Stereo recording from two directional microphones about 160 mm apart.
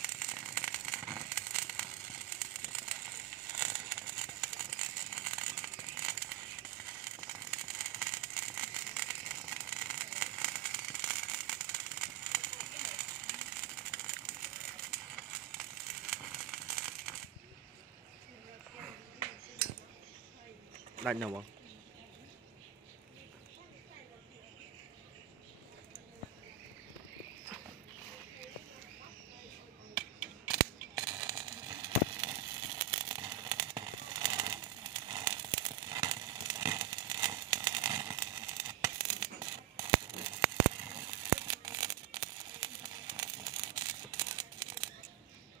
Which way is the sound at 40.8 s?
25° right (ahead or behind).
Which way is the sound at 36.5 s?
25° right (ahead or behind).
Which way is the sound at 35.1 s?
25° right (ahead or behind).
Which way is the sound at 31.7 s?
25° right (ahead or behind).